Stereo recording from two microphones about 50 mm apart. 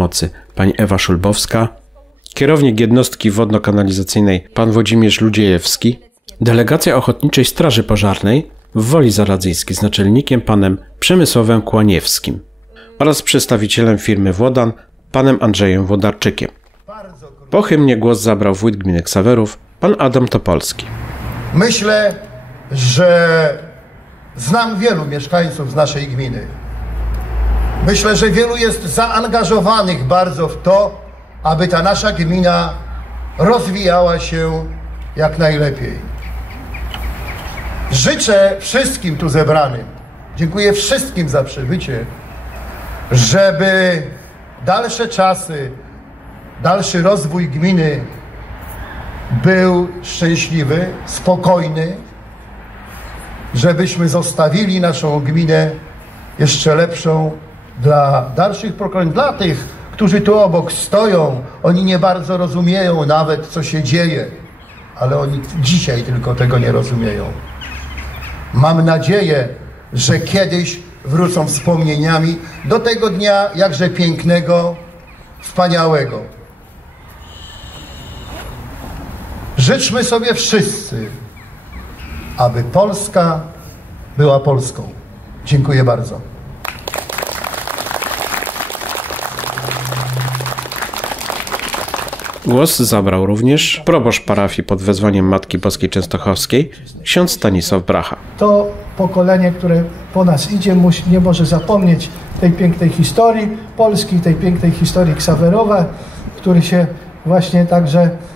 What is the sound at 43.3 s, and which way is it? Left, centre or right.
A man's voice, right.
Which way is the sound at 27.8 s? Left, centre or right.
Centre.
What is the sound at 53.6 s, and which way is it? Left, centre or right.
A man's voice, right.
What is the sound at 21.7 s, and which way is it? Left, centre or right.
A man's voice, right.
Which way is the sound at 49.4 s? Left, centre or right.
Centre.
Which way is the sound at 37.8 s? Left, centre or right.
Right.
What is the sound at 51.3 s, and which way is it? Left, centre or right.
Speech, centre.